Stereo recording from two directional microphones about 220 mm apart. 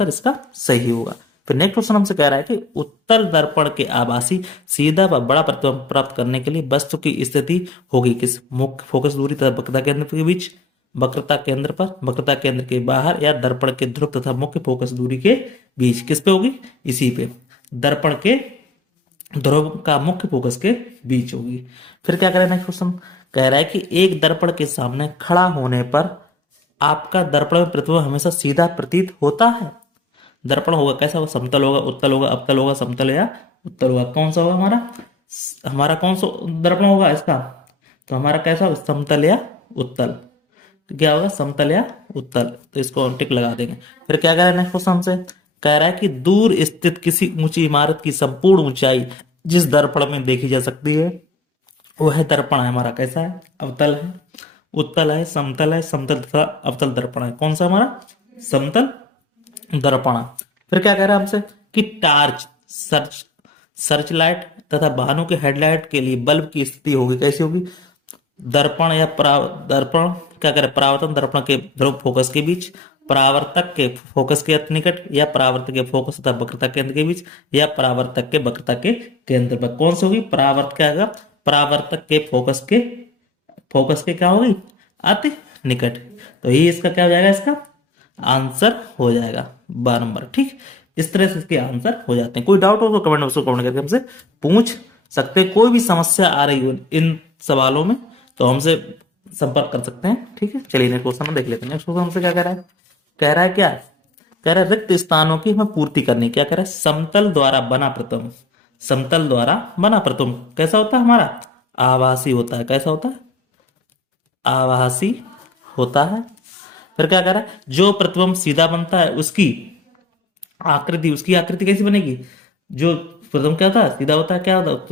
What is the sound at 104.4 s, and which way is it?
Speech, 15° left (ahead or behind).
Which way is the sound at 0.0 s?
25° left (ahead or behind).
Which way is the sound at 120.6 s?
30° left (ahead or behind).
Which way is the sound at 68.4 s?
30° left (ahead or behind).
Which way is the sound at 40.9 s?
35° left (ahead or behind).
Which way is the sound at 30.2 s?
30° left (ahead or behind).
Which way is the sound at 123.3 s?
40° left (ahead or behind).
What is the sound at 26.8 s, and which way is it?
Speech, 25° left (ahead or behind).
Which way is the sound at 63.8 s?
30° left (ahead or behind).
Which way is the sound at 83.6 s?
40° left (ahead or behind).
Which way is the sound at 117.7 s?
30° left (ahead or behind).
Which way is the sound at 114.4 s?
30° left (ahead or behind).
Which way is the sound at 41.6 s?
35° left (ahead or behind).